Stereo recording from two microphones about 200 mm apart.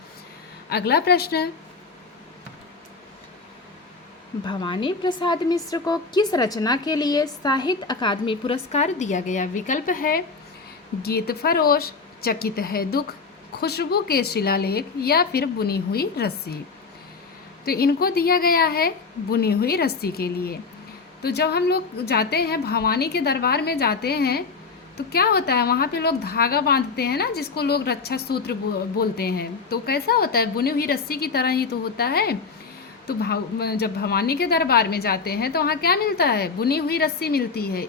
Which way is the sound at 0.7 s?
55° left (ahead or behind).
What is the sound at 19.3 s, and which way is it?
A woman's voice, 50° left (ahead or behind).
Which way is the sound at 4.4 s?
25° left (ahead or behind).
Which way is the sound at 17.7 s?
50° left (ahead or behind).